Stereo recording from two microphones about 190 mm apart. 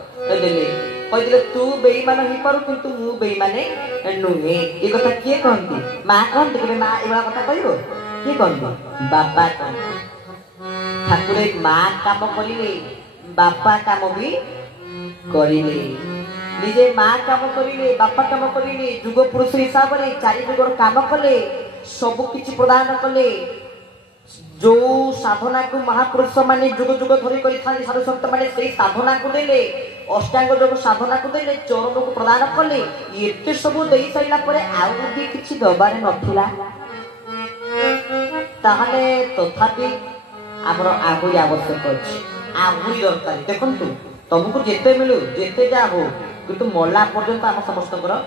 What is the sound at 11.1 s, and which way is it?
A woman's voice, 25° left (ahead or behind).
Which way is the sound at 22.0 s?
20° left (ahead or behind).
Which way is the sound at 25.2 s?
25° left (ahead or behind).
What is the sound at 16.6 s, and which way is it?
Speech, 25° left (ahead or behind).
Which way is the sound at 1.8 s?
25° left (ahead or behind).